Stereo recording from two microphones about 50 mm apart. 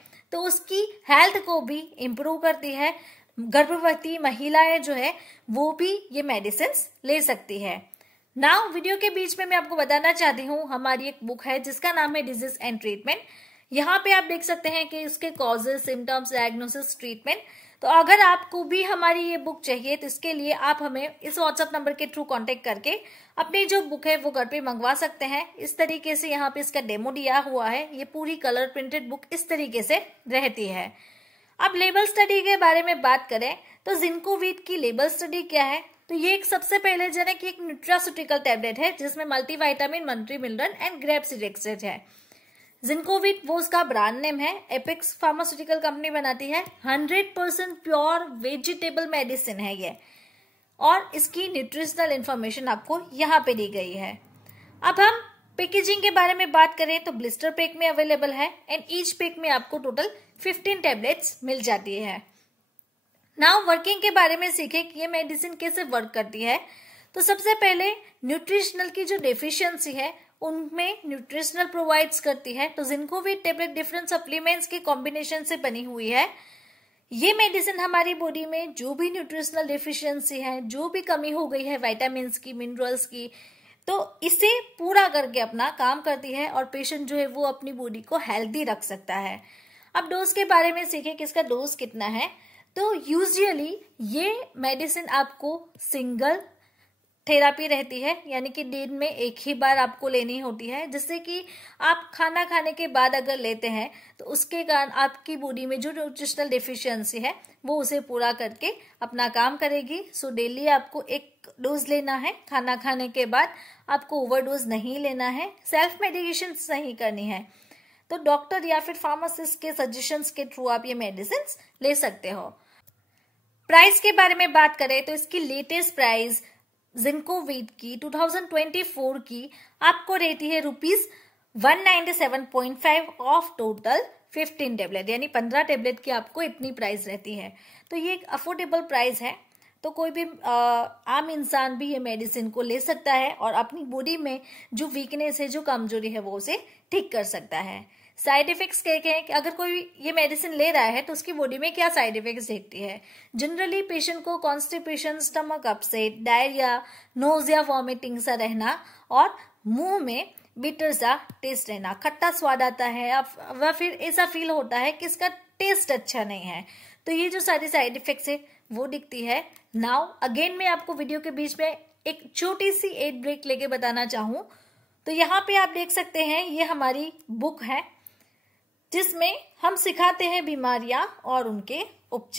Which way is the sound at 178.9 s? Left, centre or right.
Centre.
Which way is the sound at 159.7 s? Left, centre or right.
Centre.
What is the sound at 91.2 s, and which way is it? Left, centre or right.
A woman's voice, centre.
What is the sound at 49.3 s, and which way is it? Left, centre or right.
A woman's voice, centre.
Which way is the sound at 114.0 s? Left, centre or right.
Centre.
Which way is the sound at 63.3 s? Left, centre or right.
Centre.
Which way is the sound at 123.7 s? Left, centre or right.
Centre.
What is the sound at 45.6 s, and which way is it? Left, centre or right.
A woman's voice, centre.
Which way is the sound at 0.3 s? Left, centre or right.
Centre.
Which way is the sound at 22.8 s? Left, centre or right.
Centre.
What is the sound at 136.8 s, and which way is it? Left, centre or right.
A woman's voice, centre.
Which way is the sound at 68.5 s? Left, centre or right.
Centre.